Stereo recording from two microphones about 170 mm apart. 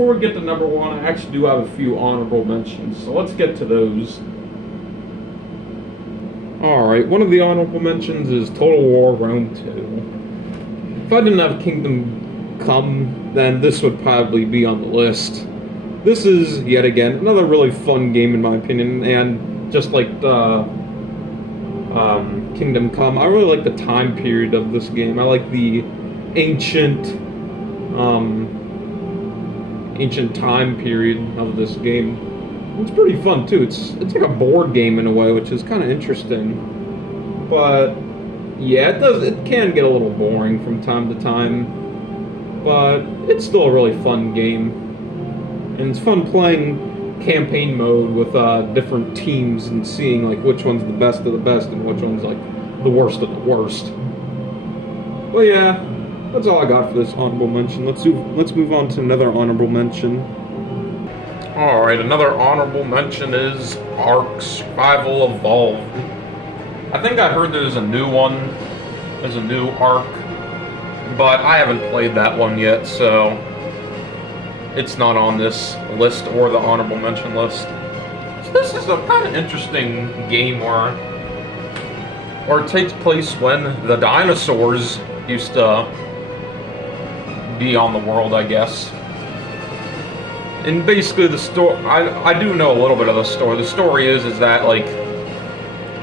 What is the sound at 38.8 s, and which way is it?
Speech, 70° right (ahead or behind).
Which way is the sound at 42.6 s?
70° right (ahead or behind).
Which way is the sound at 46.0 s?
65° right (ahead or behind).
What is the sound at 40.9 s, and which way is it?
Speech, 65° right (ahead or behind).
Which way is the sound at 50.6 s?
70° right (ahead or behind).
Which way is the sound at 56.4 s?
70° right (ahead or behind).